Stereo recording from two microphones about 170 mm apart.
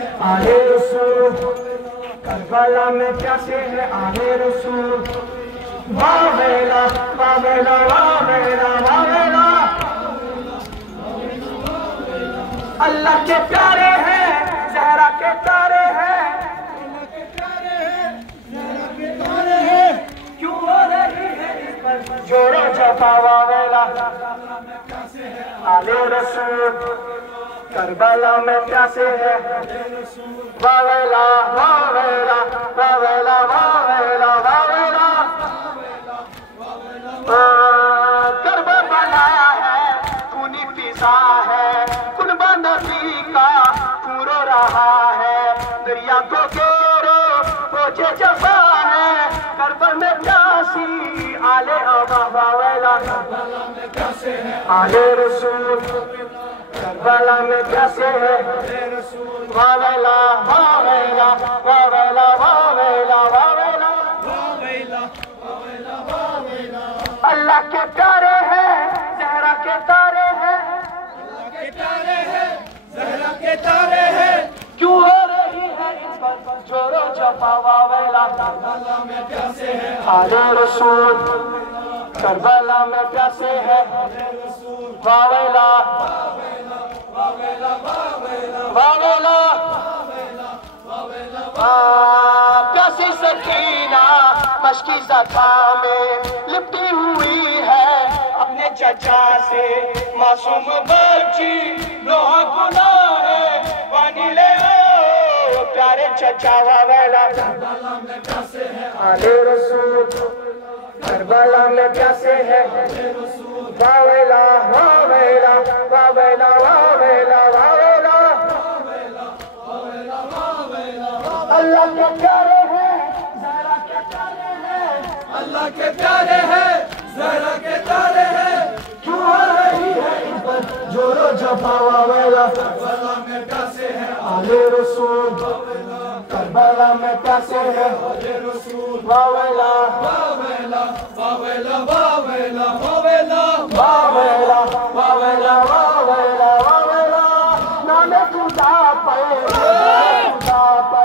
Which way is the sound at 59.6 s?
25° left (ahead or behind).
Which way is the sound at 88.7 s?
35° left (ahead or behind).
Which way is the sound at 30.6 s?
20° left (ahead or behind).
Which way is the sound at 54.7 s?
20° left (ahead or behind).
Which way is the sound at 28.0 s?
15° left (ahead or behind).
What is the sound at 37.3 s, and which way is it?
Music, 15° left (ahead or behind).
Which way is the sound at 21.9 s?
55° left (ahead or behind).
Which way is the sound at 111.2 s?
70° left (ahead or behind).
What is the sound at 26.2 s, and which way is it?
A man's voice, 15° left (ahead or behind).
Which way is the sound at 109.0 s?
80° left.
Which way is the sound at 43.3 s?
20° left (ahead or behind).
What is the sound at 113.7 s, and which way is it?
Music, 65° left (ahead or behind).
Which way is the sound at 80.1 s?
30° left (ahead or behind).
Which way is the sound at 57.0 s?
15° left (ahead or behind).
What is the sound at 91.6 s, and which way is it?
Chant, 30° left (ahead or behind).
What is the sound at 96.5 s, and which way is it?
Music, 30° left (ahead or behind).